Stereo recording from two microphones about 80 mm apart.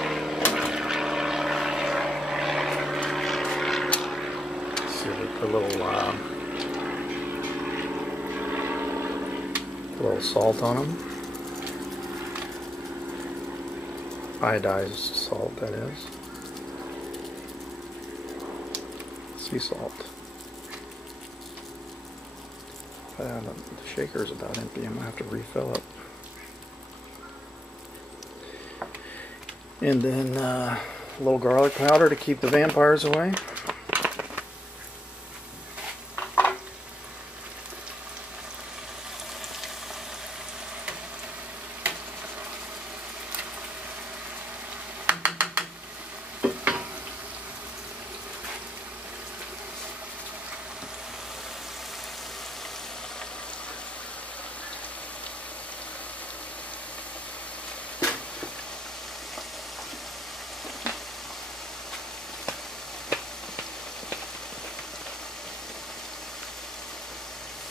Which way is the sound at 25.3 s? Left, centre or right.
Left.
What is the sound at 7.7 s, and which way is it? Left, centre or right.
Vehicle, centre.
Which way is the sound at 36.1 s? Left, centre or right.
Left.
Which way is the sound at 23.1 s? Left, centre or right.
Centre.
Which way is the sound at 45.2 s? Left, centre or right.
Centre.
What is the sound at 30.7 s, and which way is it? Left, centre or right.
Speech, centre.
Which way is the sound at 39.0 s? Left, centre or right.
Centre.